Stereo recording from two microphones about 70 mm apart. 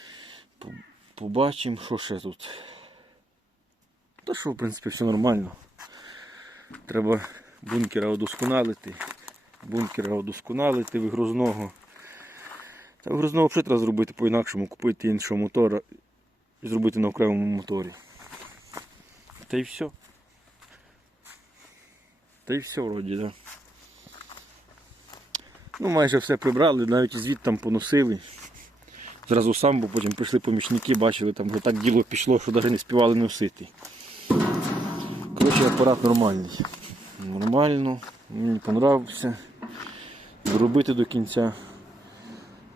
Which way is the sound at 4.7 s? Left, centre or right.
Right.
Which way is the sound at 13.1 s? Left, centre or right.
Right.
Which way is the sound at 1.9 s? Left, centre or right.
Right.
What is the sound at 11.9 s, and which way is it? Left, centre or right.
Sniff, right.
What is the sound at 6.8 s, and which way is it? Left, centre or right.
Speech, right.